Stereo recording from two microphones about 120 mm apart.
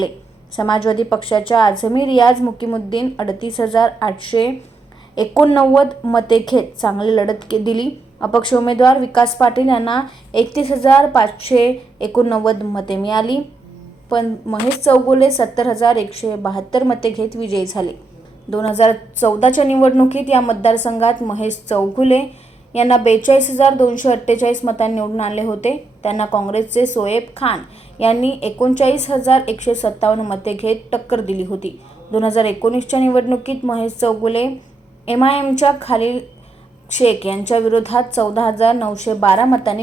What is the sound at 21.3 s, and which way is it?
A woman's voice, 75° left (ahead or behind).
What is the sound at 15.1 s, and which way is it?
A woman's voice, 55° left (ahead or behind).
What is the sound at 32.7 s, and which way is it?
A woman's voice, 75° left (ahead or behind).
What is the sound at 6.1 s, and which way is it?
A woman's voice, 40° left (ahead or behind).